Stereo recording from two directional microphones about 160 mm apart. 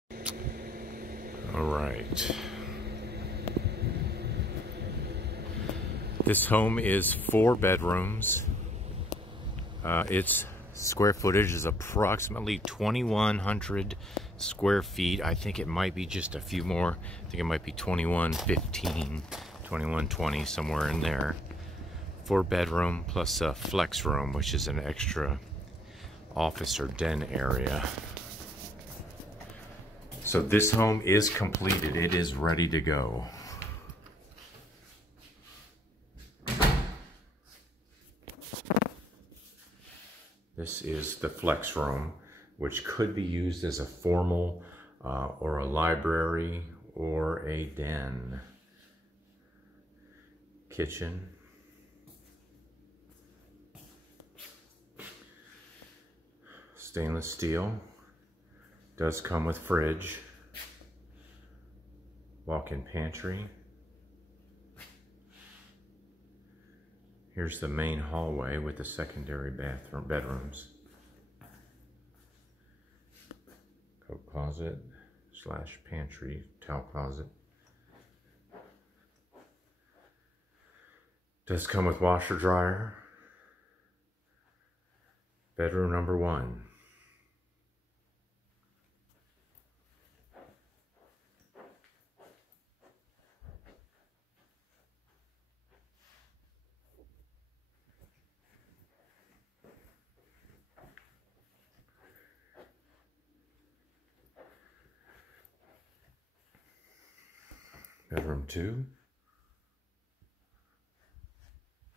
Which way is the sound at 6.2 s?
10° left (ahead or behind).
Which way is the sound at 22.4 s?
Centre (ahead or behind).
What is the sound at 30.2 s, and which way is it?
Speech, 15° left (ahead or behind).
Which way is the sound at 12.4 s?
Centre (ahead or behind).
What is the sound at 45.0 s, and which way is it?
Speech, 15° right (ahead or behind).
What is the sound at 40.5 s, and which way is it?
Speech, 10° right (ahead or behind).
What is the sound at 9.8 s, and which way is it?
Speech, 10° left (ahead or behind).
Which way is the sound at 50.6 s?
15° right (ahead or behind).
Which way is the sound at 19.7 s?
5° right (ahead or behind).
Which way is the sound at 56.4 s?
15° right (ahead or behind).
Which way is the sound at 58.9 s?
15° right (ahead or behind).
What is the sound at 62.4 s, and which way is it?
Speech, 10° right (ahead or behind).